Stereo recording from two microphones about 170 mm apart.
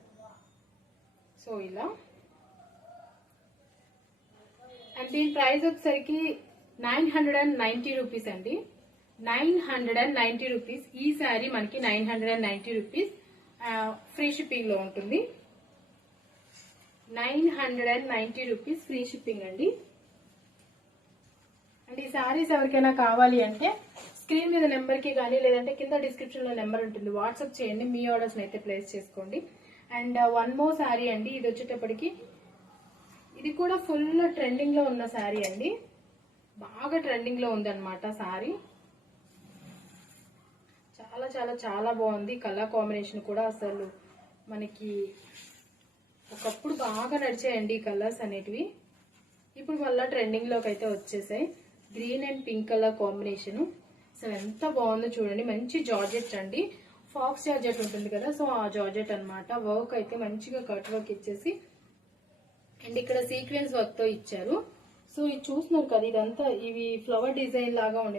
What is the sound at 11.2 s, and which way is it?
A woman's voice, 10° left (ahead or behind).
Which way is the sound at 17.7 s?
10° left (ahead or behind).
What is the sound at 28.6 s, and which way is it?
A woman's voice, 5° left (ahead or behind).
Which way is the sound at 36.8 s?
Centre (ahead or behind).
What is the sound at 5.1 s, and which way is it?
A woman's voice, 10° left (ahead or behind).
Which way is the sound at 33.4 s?
5° left (ahead or behind).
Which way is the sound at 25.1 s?
5° left (ahead or behind).